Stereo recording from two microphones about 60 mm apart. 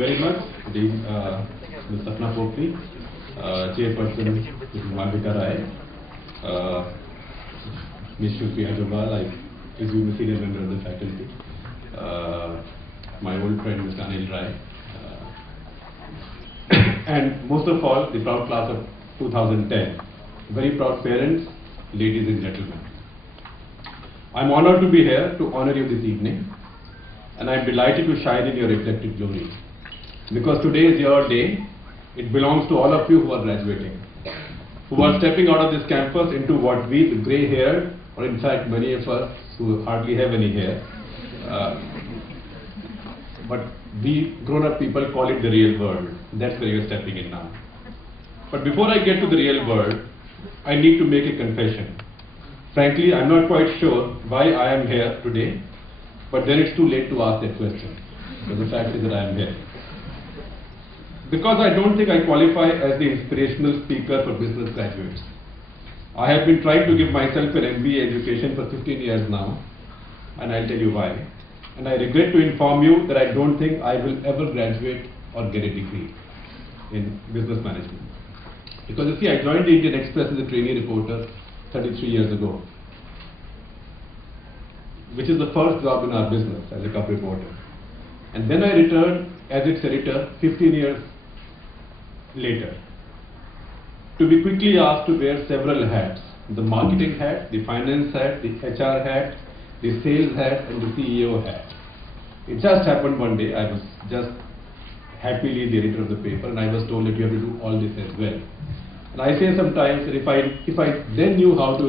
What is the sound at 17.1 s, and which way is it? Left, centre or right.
A man's voice, centre.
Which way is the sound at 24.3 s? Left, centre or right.
Centre.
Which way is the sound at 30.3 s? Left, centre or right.
Centre.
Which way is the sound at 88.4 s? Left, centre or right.
Centre.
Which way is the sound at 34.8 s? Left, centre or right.
Centre.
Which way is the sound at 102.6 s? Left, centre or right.
Centre.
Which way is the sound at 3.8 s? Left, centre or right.
Right.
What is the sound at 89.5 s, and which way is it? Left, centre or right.
Speech, centre.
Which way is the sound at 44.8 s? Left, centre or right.
Centre.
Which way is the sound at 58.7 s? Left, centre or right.
Centre.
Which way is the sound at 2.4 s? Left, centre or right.
Centre.